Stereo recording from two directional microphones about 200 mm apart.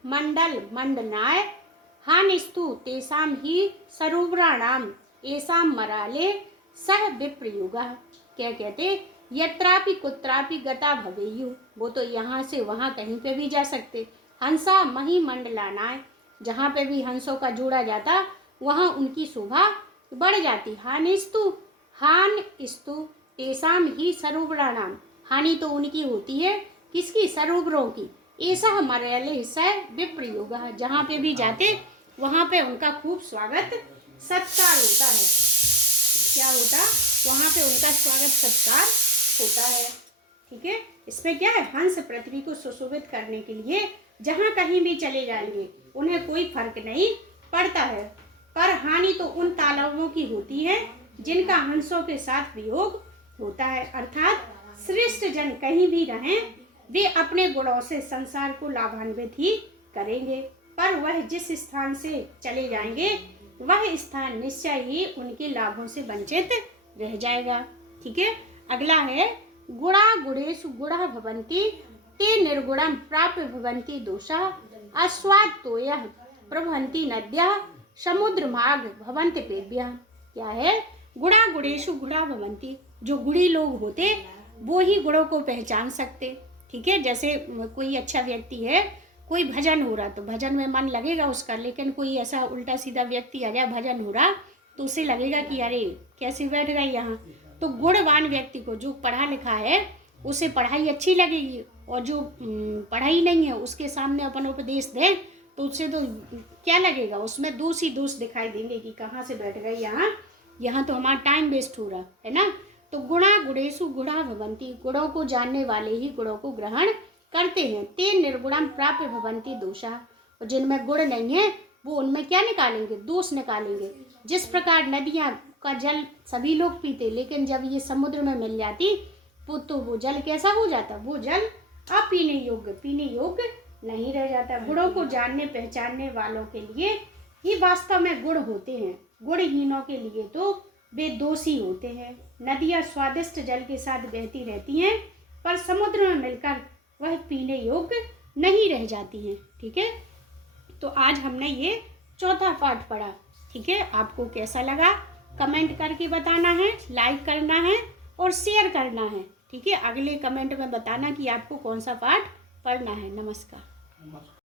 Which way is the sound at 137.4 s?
45° right (ahead or behind).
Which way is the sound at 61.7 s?
40° right (ahead or behind).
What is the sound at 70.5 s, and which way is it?
A woman's voice, 20° right (ahead or behind).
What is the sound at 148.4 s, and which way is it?
A woman's voice, 35° right (ahead or behind).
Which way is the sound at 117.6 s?
25° right (ahead or behind).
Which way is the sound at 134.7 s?
45° right (ahead or behind).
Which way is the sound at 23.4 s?
25° right (ahead or behind).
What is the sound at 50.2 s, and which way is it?
A woman's voice, 40° right (ahead or behind).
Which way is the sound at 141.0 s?
40° right (ahead or behind).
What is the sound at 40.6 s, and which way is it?
A woman's voice, 40° right (ahead or behind).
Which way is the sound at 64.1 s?
40° right (ahead or behind).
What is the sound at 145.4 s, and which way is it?
A woman's voice, 45° right (ahead or behind).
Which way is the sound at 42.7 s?
45° right (ahead or behind).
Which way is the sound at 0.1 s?
25° right (ahead or behind).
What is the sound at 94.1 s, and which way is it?
A woman's voice, 35° right (ahead or behind).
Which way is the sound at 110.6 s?
35° right (ahead or behind).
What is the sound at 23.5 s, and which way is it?
A woman's voice, 25° right (ahead or behind).